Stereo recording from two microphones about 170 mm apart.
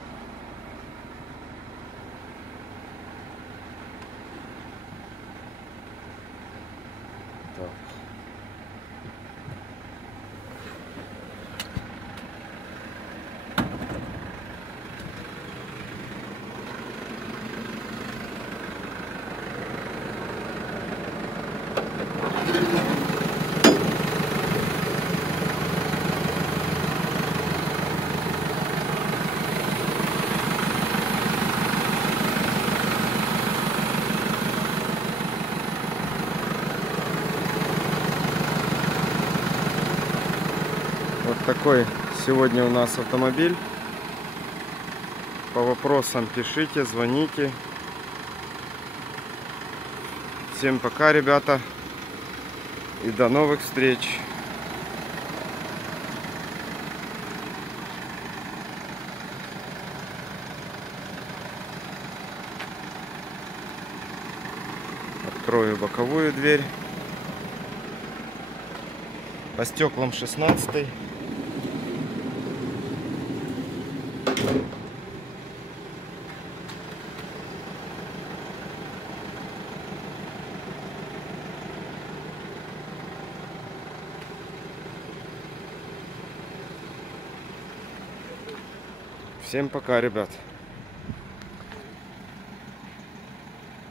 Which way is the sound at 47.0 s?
10° left (ahead or behind).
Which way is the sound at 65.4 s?
10° right (ahead or behind).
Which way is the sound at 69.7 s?
30° right (ahead or behind).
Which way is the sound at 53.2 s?
10° right (ahead or behind).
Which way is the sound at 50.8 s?
5° left (ahead or behind).